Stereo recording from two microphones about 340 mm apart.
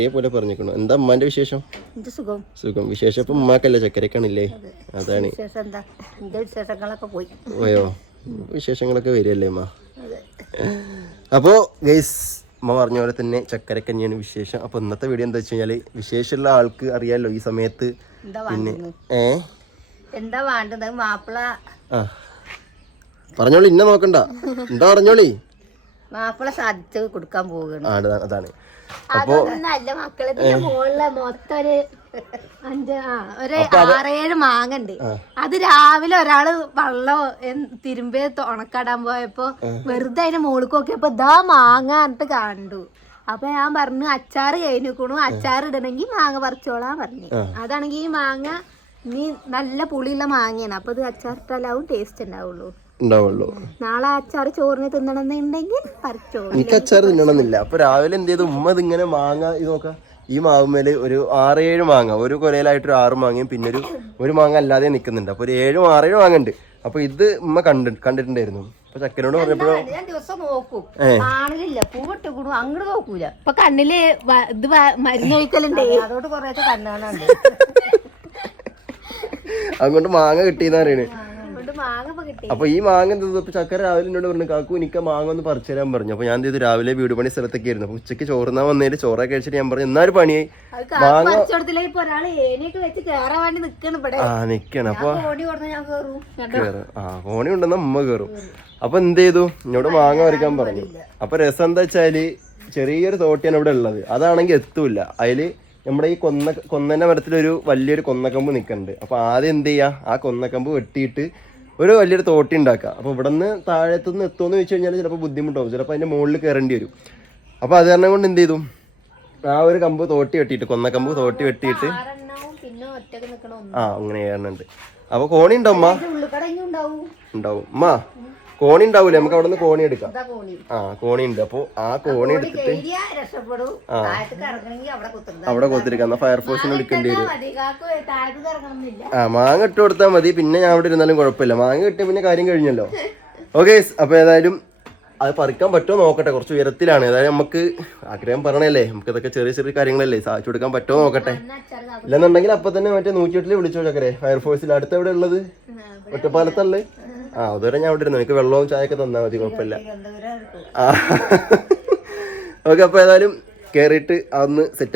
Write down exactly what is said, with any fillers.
പോലെ പറഞ്ഞിരിക്കണു. എന്താ അമ്മാന്റെ വിശേഷം? സുഖം. വിശേഷം ഇപ്പൊ ഉമ്മാക്കല്ലേ ചക്കരക്കാണില്ലേ? അതാണ് പോയോ വിശേഷങ്ങളൊക്കെ വരികയല്ലേ അമ്മ? അപ്പോ ഗൈസ് അമ്മ പറഞ്ഞ പോലെ തന്നെ ചക്കരക്കഞ്ഞിയാണ് വിശേഷം. അപ്പൊ ഇന്നത്തെ വീഡിയോ എന്താ വെച്ച് കഴിഞ്ഞാല് വിശേഷമുള്ള ആൾക്ക് അറിയാലോ ഈ സമയത്ത് പിന്നെ ഏ എന്താ വേണ്ടത് മാപ്പിള പറഞ്ഞോളി, ഇന്നെ നോക്കണ്ട, എന്താ പറഞ്ഞോളി. മാപ്പിള സാധിച്ച് കൊടുക്കാൻ പോവുകയാണ്. അതാണ്. അപ്പൊ ആറേഴ് മാങ്ങ ഉണ്ട്. അത് രാവിലെ ഒരാള് വെള്ളം തിരുമ്പേ ഉണക്കാടാൻ പോയപ്പോ വെറുതെ അതിന്റെ മുകളിൽ നോക്കിയപ്പോ ഇതാ മാങ്ങ എന്നിട്ട് കണ്ടു. അപ്പൊ ഞാൻ പറഞ്ഞു അച്ചാറ് കഴിഞ്ഞിക്കണു, അച്ചാർ ഇടണമെങ്കിൽ മാങ്ങ പറിച്ചോളാൻ പറഞ്ഞു. അതാണെങ്കി ഈ മാങ്ങ ഇനി നല്ല പുളിയുള്ള മാങ്ങയാണ്. അപ്പൊ ഇത് അച്ചാറിട്ടാലാവും ടേസ്റ്റ് ഉണ്ടാവുള്ളൂ ഉണ്ടാവുള്ളൂ നാളെ അച്ചാറ് ചോറിന് തിന്നണമെന്നുണ്ടെങ്കിൽ പറിച്ചോ. എനിക്ക് അച്ചാർ തിന്നണമെന്നില്ല. അപ്പൊ രാവിലെ എന്ത് ചെയ്തു, ഉമ്മ ഇതിങ്ങനെ മാങ്ങ ഇത് നോക്കാം, ഈ മാവുമ്മേല് ഒരു ആറേഴ് മാങ്ങ, ഒരു കൊലയിലായിട്ടൊരു ആറ് മാങ്ങയും പിന്നെ ഒരു ഒരു മാങ്ങ അല്ലാതെ നിൽക്കുന്നുണ്ട്. അപ്പൊ ഒരു ഏഴും ആറേഴും മാങ്ങ ഉണ്ട്. അപ്പൊ ഇത് ഉമ്മ കണ്ടി കണ്ടിട്ടുണ്ടായിരുന്നു. അപ്പൊ ചക്കനോട് പറഞ്ഞപ്പോഴോ ഞാൻ ദിവസം നോക്കും, കാണില്ല പൂവിട്ട് കൂടും അങ്ങോട്ട് നോക്കൂല. ഇപ്പൊ കണ്ണില് ഇത് മരുന്ന് കഴിക്കലുണ്ട്, അതോട് കൊറേ കണ്ണാണുണ്ട്. അങ്ങോട്ട് മാങ്ങ കിട്ടിയെന്ന് പറയണേ. അപ്പൊ ഈ മാങ്ങ എന്ത് ചക്കര രാവിലെ എന്നോട് പറഞ്ഞു കാക്കു എനിക്ക് മാങ്ങ ഒന്ന് പറിച്ചു തരാൻ പറഞ്ഞു. അപ്പൊ ഞാൻ എന്ത് ചെയ്തു, രാവിലെ വീട് പണി സ്ഥലത്തൊക്കെ ആയിരുന്നു. അപ്പൊ ഉച്ചക്ക് ചോറുന്നാൻ വന്നേല് ചോറൊക്കെ കഴിച്ചിട്ട് ഞാൻ പറഞ്ഞു എന്നാലും പണിയായി മാങ്ങ ആ നിക്കണം. അപ്പൊ ആ കോണി ഉണ്ടെന്ന ഉമ്മ കേറും. അപ്പൊ എന്ത് ചെയ്തു, എന്നോട് മാങ്ങ പറിക്കാൻ പറഞ്ഞു. അപ്പൊ രസം എന്താ വെച്ചാല് ചെറിയൊരു തോട്ടിയാണ് ഇവിടെ ഉള്ളത്. അതാണെങ്കിൽ എത്തൂല. അതില് നമ്മുടെ ഈ കൊന്ന കൊന്നന്റെ മരത്തിലൊരു വലിയൊരു കൊന്നക്കമ്പ് നിൽക്കുന്നുണ്ട്. അപ്പൊ ആദ്യം എന്ത് ചെയ്യാ, ആ കൊന്നക്കമ്പ് വെട്ടിയിട്ട് ഒരു വലിയൊരു തോട്ടി ഉണ്ടാക്കുക. അപ്പോൾ ഇവിടെ നിന്ന് താഴത്തുനിന്ന് എത്തുമെന്ന് വെച്ച് കഴിഞ്ഞാൽ ചിലപ്പോൾ ബുദ്ധിമുട്ടാവും, ചിലപ്പോൾ അതിൻ്റെ മുകളിൽ കയറേണ്ടി വരും. അപ്പോൾ അത് കാരണം കൊണ്ട് എന്ത് ചെയ്തു, ആ ഒരു കമ്പ് തോട്ടി വെട്ടിയിട്ട് കൊന്നക്കമ്പ് തോട്ടി വെട്ടിയിട്ട് ആ അങ്ങനെ ഏറണുണ്ട്. അപ്പോൾ കോണി ഉണ്ടാവും ഉമ്മ ഉണ്ടാവും ഉമ്മ കോണി ഉണ്ടാവൂലേ, നമുക്ക് അവിടെ നിന്ന് കോണി എടുക്കാം. ആ കോണി ഉണ്ട്. അപ്പോൾ ആ കോണി എടുത്തിട്ട് ആ അവിടെ കൊത്തിരിക്കാം. എന്നാൽ ഫയർഫോഴ്സിന് വിളിക്കേണ്ടി വരും. ആ മാങ്ങ ഇട്ട് കൊടുത്താൽ മതി, പിന്നെ ഞാൻ അവിടെ ഇരുന്നാലും കുഴപ്പമില്ല. മാങ്ങ കിട്ടിയ പിന്നെ കാര്യം കഴിഞ്ഞല്ലോ. ഓക്കെ. അപ്പോൾ ഏതായാലും അത് പറിക്കാൻ പറ്റുമോ നോക്കട്ടെ. കുറച്ച് ഉയരത്തിലാണ്. ഏതായാലും നമുക്ക് ആഗ്രഹം പറഞ്ഞല്ലേ, നമുക്ക് ഇതൊക്കെ ചെറിയ ചെറിയ കാര്യങ്ങളല്ലേ, സാധിച്ചു കൊടുക്കാൻ പറ്റുമോ നോക്കട്ടെ. ഇല്ലെന്നുണ്ടെങ്കിൽ അപ്പൊ തന്നെ മറ്റേ നൂറ്റിയെട്ടില് വിളിച്ചോ ചക്കരെ, ഫയർഫോഴ്സിൽ. അടുത്ത് എവിടെ ഉള്ളത്? ഒറ്റപ്പാലത്തല്ലേ? ആ അതുവരെ ഞാൻ അവിടെ ഇരുന്നു. എനിക്ക് വെള്ളവും ചായയൊക്കെ തന്നാൽ മതി, കുഴപ്പമില്ല. ആ ഓക്കെ. അപ്പൊ ഏതായാലും കേറിയിട്ട് അതൊന്ന് സെറ്റ്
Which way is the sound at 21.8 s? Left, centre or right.
Centre.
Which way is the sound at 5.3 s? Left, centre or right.
Centre.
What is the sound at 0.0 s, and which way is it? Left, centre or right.
Speech, centre.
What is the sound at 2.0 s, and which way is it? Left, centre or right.
A woman's voice, centre.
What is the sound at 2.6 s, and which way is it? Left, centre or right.
Speech, centre.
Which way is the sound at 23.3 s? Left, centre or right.
Centre.